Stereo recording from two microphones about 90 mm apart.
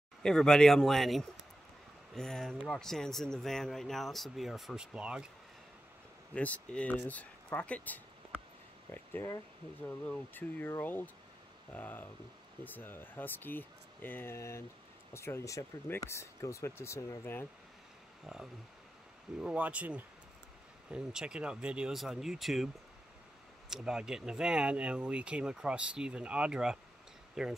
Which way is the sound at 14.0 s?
25° left (ahead or behind).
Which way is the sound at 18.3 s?
10° right (ahead or behind).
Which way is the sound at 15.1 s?
30° left (ahead or behind).